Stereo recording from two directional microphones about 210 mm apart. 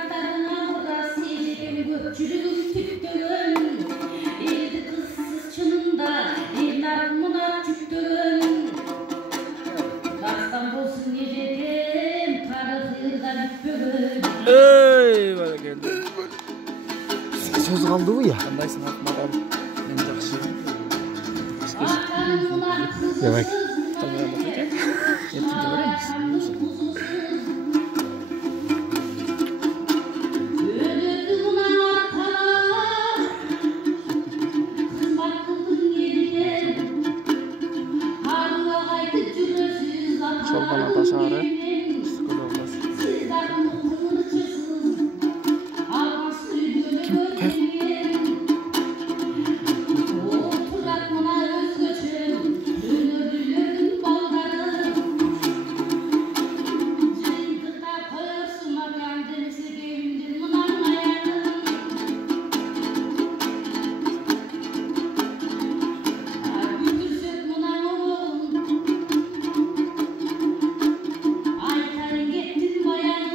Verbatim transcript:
Ey, bana geldi. Söz kaldı bu ya. Kandaysın atma kaldı. En жақсы. Demek. Tamam bakacak. Yetince öğreniriz. Çolban ataşarı.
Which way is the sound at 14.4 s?
40° right (ahead or behind).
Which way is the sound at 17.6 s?
10° right (ahead or behind).